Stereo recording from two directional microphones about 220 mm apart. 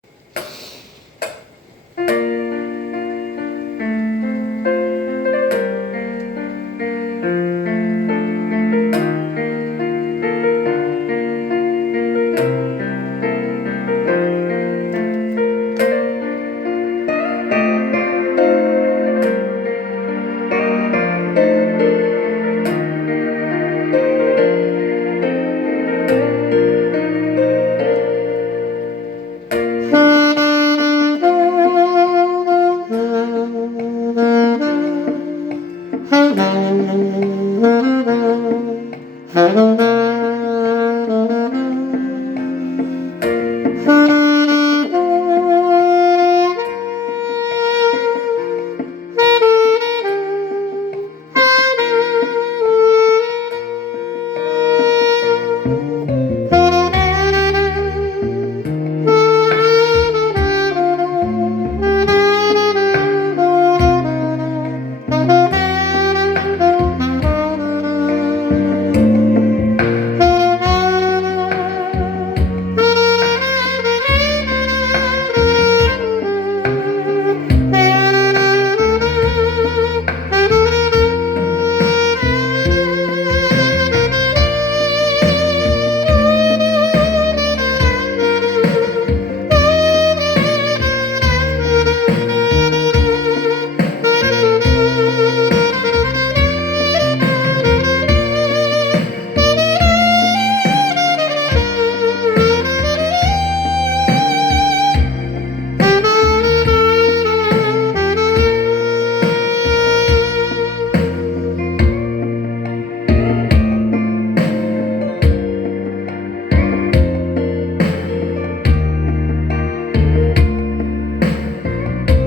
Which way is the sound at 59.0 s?
10° right (ahead or behind).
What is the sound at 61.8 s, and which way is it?
Saxophone, 15° right (ahead or behind).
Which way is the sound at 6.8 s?
40° left (ahead or behind).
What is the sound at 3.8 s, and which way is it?
Music, 45° left (ahead or behind).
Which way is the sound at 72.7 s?
10° right (ahead or behind).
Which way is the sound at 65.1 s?
15° right (ahead or behind).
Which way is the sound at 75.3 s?
10° right (ahead or behind).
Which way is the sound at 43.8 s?
10° right (ahead or behind).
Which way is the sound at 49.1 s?
10° right (ahead or behind).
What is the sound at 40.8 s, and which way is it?
Saxophone, 15° right (ahead or behind).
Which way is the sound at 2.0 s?
45° left (ahead or behind).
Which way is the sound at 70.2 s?
15° right (ahead or behind).